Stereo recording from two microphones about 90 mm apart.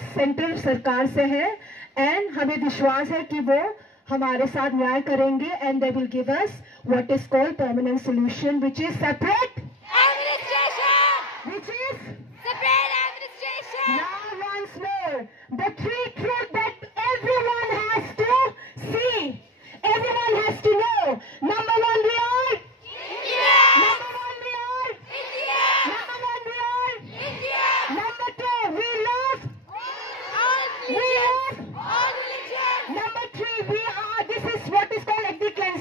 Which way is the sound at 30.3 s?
65° left (ahead or behind).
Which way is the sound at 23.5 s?
90° left.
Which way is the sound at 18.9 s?
20° left (ahead or behind).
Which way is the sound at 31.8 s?
70° left (ahead or behind).